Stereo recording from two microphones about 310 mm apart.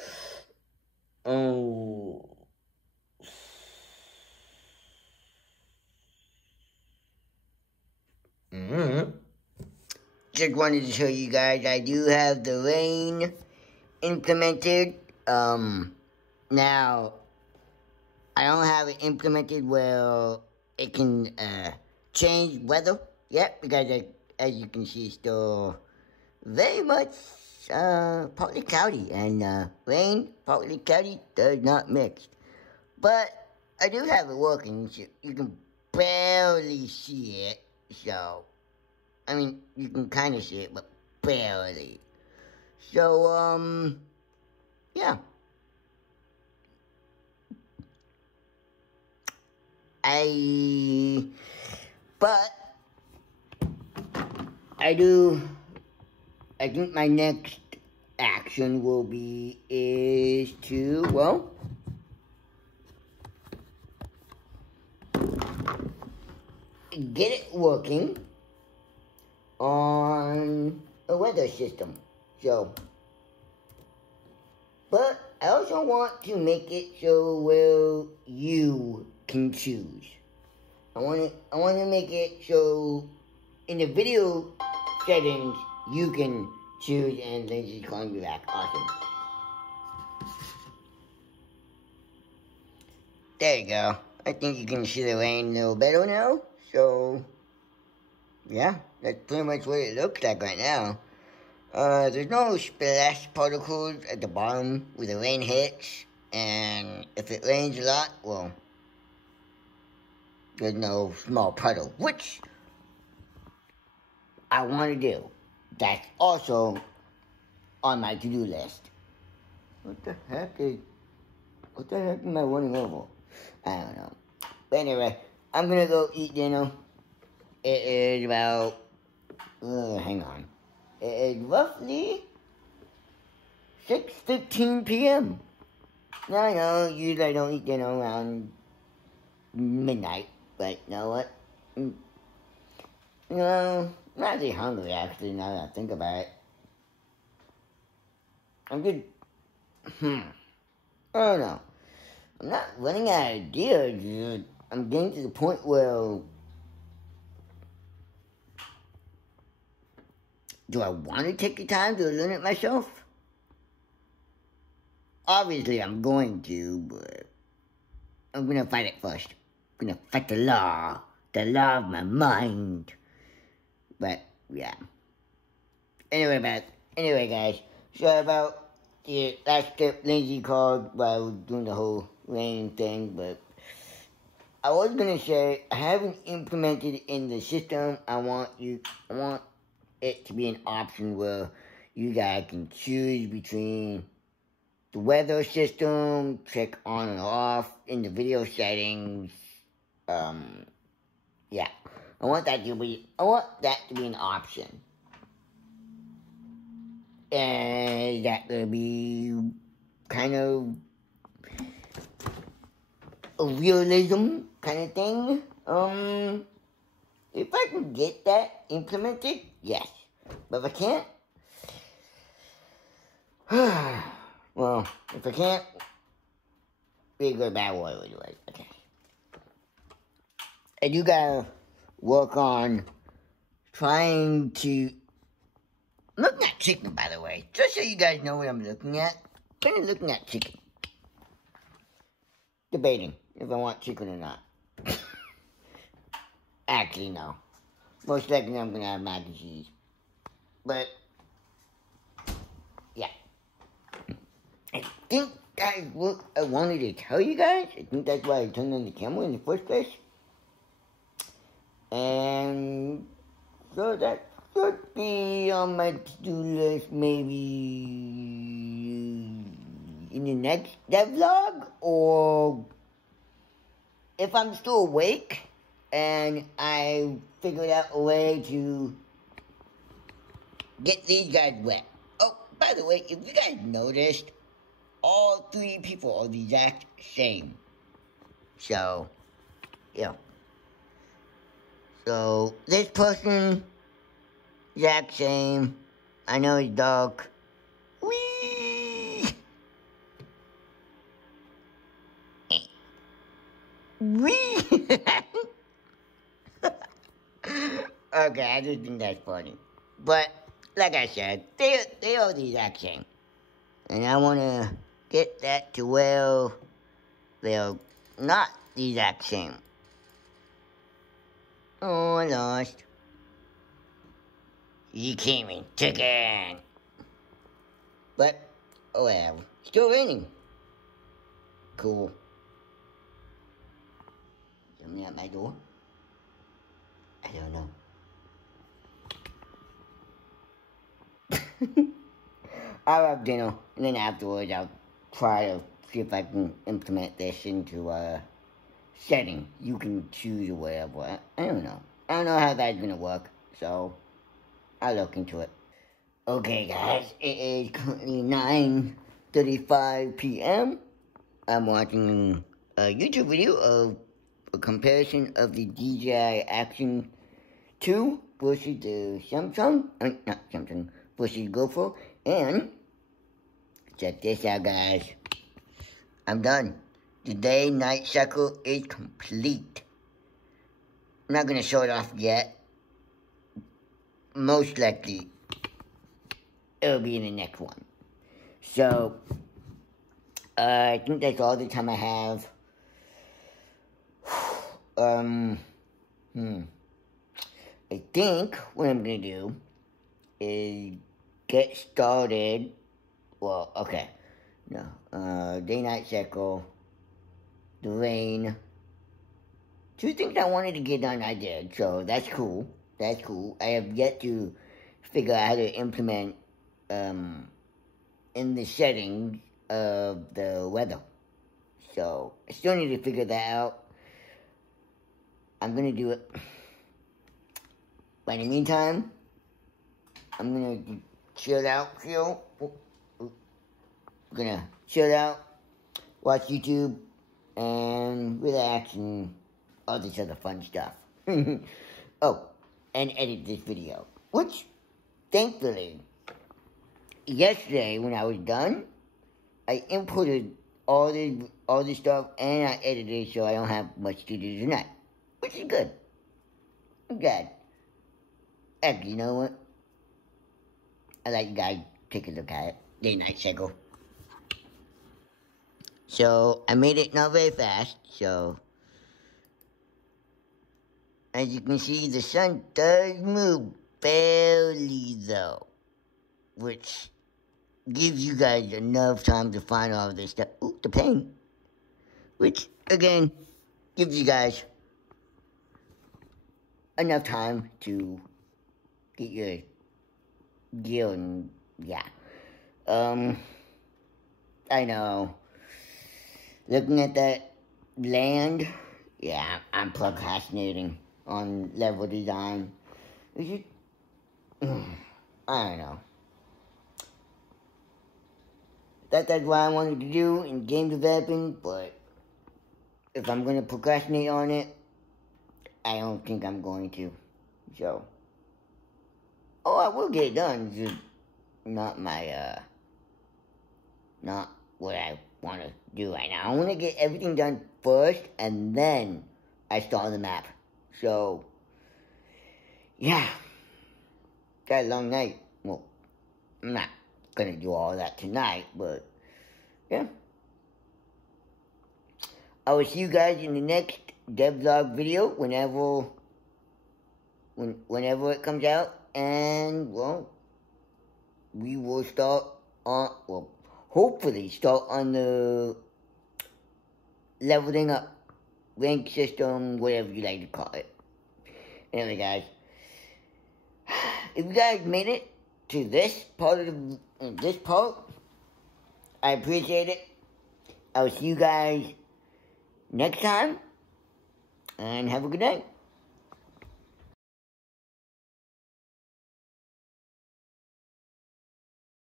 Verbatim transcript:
Um, mm-hmm. Just wanted to show you guys, I do have the rain implemented. Um, now, I don't have it implemented where it can uh, change weather yet, because I, as you can see, it's still very much uh, partly cloudy, and uh, rain, partly cloudy, does not mix. But I do have it working. So you can barely see it, so, I mean, you can kind of see it, but barely. So, um, yeah. I, but, I do, I think my next action will be, is to, well, get it working on a weather system. So, but I also want to make it so where you can choose. I want to, I want to make it so in the video settings you can choose, and then she's calling me back. Awesome. There you go. I think you can see the rain a little better now. So, yeah, that's pretty much what it looks like right now. Uh, there's no splash particles at the bottom where the rain hits, and if it rains a lot, well, there's no small puddle, which I want to do. That's also on my to-do list. What the heck is, what the heck am I running over? I don't know. But anyway, I'm gonna go eat dinner. It is about, uh, hang on. It is roughly six fifteen p m Now I know, usually I don't eat dinner around midnight, but you know what? You know, I'm not really hungry actually, now that I think about it. I'm just, hmm, I don't know. I'm not running out of ideas. I'm getting to the point where, do I want to take the time to learn it myself? Obviously, I'm going to, but I'm gonna fight it first. I'm gonna fight the law. The law of my mind. But, yeah. Anyway, man. Anyway, guys. So, about the last tip Lindsay called while I was doing the whole rain thing, but I was gonna say, I haven't implemented it in the system. I want you, I want it to be an option where you guys can choose between the weather system, check on and off in the video settings. Um, yeah, I want that to be, I want that to be an option. And that will be kind of a realism kind of thing. Um, if I can get that implemented, yes. But if I can't, well, if I can't, really good bad water anyway. Okay. And you gotta work on trying to. I'm looking at chicken, by the way. Just so you guys know what I'm looking at. I'm kind of looking at chicken. Debating if I want chicken or not. Actually, no. Most likely I'm going to have mac and cheese. But, yeah. I think that's what I wanted to tell you guys. I think that's why I turned on the camera in the first place. And so that should be on my to-do list maybe in the next devlog, or if I'm still awake and I figured out a way to get these guys wet. Oh, by the way, if you guys noticed, all three people are the exact same. So, yeah. So, this person, exact same. I know it's dark. Whee! Whee! Okay, I just think that's funny. But, like I said, they, they are the exact same. And I want to get that to where they're not the exact same. Oh, I lost. You came in, chicken. But, oh well, still raining. Cool. Something at my door? I don't know. I'll have dinner, and then afterwards I'll try to see if I can implement this into a setting. You can choose or whatever. I, I don't know. I don't know how that's gonna work, so I'll look into it. Okay guys, it is currently nine thirty-five p m I'm watching a YouTube video of a comparison of the D J I Action two versus the Samsung, I mean, not Samsung, versus GoPro, and check this out guys, I'm done. The day-night cycle is complete. I'm not going to show it off yet. Most likely, it'll be in the next one. So, uh, I think that's all the time I have. um, hmm. I think what I'm going to do is get started. Well, okay. No. Uh, day-night cycle. The rain. Two things I wanted to get done, I did. So, that's cool. That's cool. I have yet to figure out how to implement, um, in the settings of the weather. So, I still need to figure that out. I'm gonna do it. But in the meantime, I'm gonna chill out, chill. I'm gonna chill out, watch YouTube, and relax, and all this other fun stuff. Oh, and edit this video. Which, thankfully, yesterday when I was done, I inputted all the all the stuff, and I edited it so I don't have much to do tonight. Which is good. I'm glad. Heck, you know what? I'll let you guys take a look at it. Day-night cycle. So, I made it not very fast, so... As you can see, the sun does move barely, though. Which gives you guys enough time to find all of this stuff. Ooh, the plane. Which, again, gives you guys enough time to get your gear and, yeah. Um, I know. Looking at that land, yeah, I'm procrastinating on level design. Is it, I don't know. That, that's what I wanted to do in game developing, but if I'm going to procrastinate on it, I don't think I'm going to. So, oh, I will get it done, just not my, uh, not what I want to do right now. I want to get everything done first, and then I start on the map. So, yeah, got a long night. Well, I'm not gonna do all that tonight, but, yeah. I will see you guys in the next devlog video, whenever, when, whenever it comes out, and, well, we will start on, well, hopefully start on the leveling up rank system, whatever you like to call it. Anyway, guys, if you guys made it to this part of the, this part, I appreciate it. I will see you guys next time, and have a good night.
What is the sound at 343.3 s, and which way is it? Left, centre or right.
Speech, centre.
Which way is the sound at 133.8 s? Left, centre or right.
Centre.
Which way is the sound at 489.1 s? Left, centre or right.
Centre.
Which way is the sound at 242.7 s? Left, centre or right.
Centre.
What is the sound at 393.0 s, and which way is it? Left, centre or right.
Rub, centre.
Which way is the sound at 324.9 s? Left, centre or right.
Centre.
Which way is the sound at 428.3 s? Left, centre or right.
Centre.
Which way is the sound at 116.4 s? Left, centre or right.
Centre.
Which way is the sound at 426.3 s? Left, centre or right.
Centre.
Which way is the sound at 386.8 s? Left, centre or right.
Centre.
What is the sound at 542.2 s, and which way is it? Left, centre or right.
Speech, centre.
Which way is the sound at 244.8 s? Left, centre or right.
Centre.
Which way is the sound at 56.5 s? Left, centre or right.
Centre.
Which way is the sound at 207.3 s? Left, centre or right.
Centre.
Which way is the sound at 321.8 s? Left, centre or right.
Centre.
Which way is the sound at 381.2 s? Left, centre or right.
Centre.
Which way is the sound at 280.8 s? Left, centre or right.
Centre.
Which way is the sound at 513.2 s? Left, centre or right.
Centre.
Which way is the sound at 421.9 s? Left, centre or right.
Centre.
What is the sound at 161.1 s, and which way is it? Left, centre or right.
Speech, centre.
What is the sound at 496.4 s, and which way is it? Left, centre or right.
Speech, centre.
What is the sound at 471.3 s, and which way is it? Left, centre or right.
Speech, centre.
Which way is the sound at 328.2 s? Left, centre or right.
Centre.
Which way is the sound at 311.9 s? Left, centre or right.
Centre.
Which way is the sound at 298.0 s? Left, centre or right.
Centre.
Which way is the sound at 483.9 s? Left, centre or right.
Centre.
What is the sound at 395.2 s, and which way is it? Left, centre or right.
Speech, centre.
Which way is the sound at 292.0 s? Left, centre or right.
Centre.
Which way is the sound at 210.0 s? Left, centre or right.
Centre.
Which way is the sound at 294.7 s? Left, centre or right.
Centre.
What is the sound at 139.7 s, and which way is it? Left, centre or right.
Speech, centre.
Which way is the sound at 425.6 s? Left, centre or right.
Centre.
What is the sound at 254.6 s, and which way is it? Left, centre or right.
Speech, centre.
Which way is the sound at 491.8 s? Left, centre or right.
Centre.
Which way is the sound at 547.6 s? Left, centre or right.
Centre.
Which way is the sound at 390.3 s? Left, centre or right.
Centre.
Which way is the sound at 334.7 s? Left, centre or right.
Centre.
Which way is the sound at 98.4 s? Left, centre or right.
Centre.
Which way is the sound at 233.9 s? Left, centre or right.
Centre.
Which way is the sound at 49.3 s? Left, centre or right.
Centre.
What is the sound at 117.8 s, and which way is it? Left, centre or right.
Speech, centre.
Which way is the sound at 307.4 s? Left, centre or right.
Centre.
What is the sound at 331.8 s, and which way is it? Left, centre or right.
Speech, centre.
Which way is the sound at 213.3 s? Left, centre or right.
Centre.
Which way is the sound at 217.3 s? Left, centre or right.
Centre.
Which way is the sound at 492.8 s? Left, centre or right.
Centre.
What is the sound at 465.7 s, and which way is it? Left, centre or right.
Clicking, centre.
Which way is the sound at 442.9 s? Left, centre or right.
Centre.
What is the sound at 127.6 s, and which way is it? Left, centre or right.
Music, centre.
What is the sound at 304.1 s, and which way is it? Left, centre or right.
Cat, centre.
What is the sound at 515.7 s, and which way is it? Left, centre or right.
Speech, centre.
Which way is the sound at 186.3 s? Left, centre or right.
Centre.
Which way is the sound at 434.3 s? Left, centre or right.
Centre.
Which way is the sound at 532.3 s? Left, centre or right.
Centre.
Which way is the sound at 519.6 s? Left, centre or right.
Centre.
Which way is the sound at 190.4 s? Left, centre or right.
Centre.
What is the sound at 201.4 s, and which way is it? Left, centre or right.
Speech, centre.